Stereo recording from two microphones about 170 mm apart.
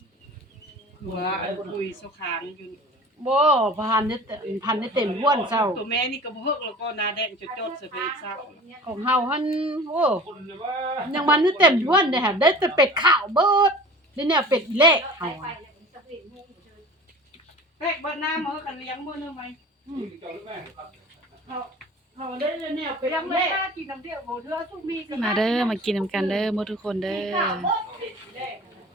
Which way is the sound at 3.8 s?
25° right (ahead or behind).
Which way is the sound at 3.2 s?
5° right (ahead or behind).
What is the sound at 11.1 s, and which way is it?
A woman's voice, 25° right (ahead or behind).